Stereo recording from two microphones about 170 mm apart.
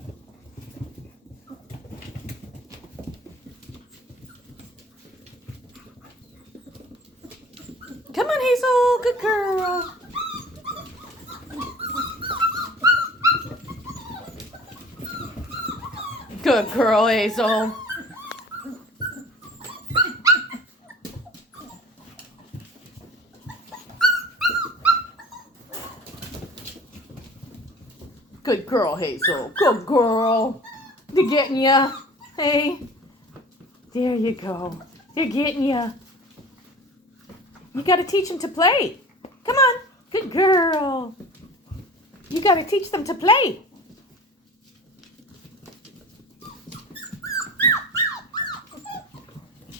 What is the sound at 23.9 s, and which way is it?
Dog, centre (ahead or behind).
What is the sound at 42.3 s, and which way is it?
Speech, 25° left (ahead or behind).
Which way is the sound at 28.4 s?
20° left (ahead or behind).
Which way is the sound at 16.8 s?
5° left (ahead or behind).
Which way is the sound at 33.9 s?
25° left (ahead or behind).